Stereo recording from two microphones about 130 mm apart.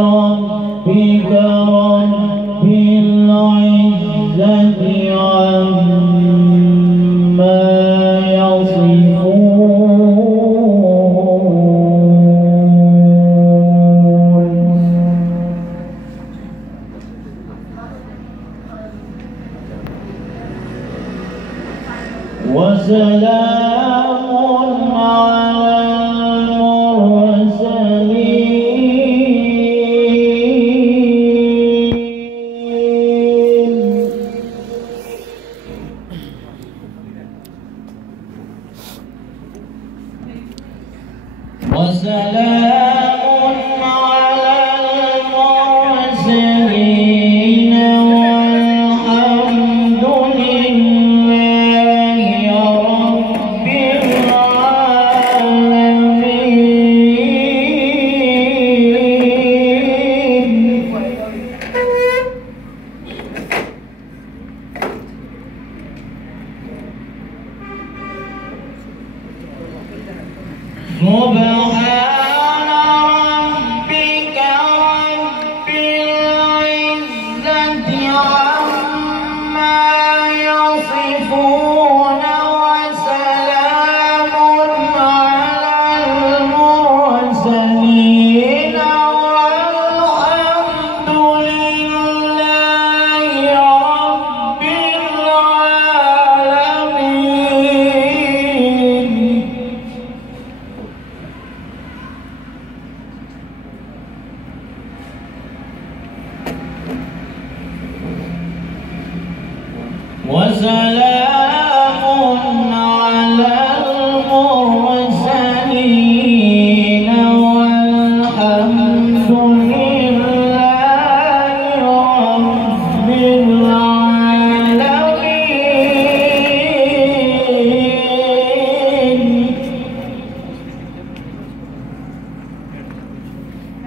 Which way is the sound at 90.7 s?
45° right (ahead or behind).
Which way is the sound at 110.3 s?
55° right (ahead or behind).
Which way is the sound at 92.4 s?
40° right (ahead or behind).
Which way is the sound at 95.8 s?
45° right (ahead or behind).